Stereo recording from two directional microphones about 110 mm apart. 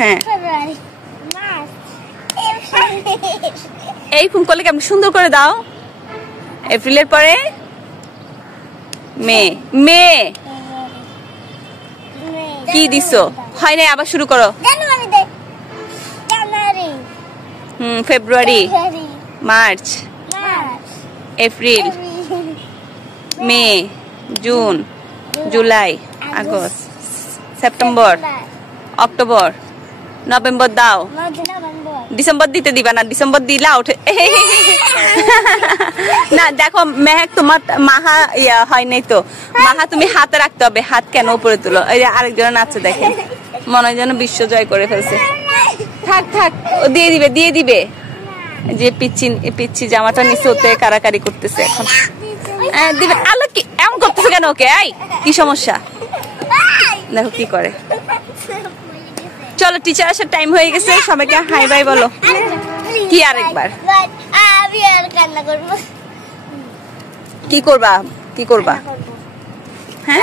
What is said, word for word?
হ্যাঁ এইরকম করলে কেমন সুন্দর করে দাও। এপ্রিলের পরে মে, মে কি দিছো? হয় নাই, আবার শুরু করো। হুম ফেব্রুয়ারি, মার্চ, এপ্রিল, মে, June, July, August, September, October, November দাও। ডিসেম্বর দিতে দিবা না, ডিসেম্বর দিলা ওঠে না। দেখো মেহেক তোমার মাহা ইয়া হয় নাই তো, মাহা তুমি হাতে রাখতে হবে, হাত কেন উপরে তুলো। এই যে আরেকজনের নাচে দেখেন, মনে হয় যেন বিশ্ব জয় করে ফেলছে। থাক থাক, ও দিয়ে দিবে দিয়ে দিবে। যে পিচ্ছি পিচ্ছি জামাটা নিচে ওতে কারাকারি করতেছে এখন। দিবে আলো কি এমন করতেছে কেন ওকে? এই কি সমস্যা? দেখো কি করে। চলো টিচার আসার টাইম হয়ে গেছে, সবাইকে হাই বাই বলো। কি আরেকবার কি করবা? কি করবা?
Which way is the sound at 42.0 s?
20° right (ahead or behind).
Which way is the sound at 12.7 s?
10° left (ahead or behind).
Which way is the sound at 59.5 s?
Centre (ahead or behind).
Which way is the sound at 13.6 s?
Centre (ahead or behind).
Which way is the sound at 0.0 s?
5° left (ahead or behind).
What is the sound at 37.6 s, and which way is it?
Speech, 30° left (ahead or behind).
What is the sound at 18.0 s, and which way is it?
A woman's voice, 5° left (ahead or behind).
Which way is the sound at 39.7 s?
Centre (ahead or behind).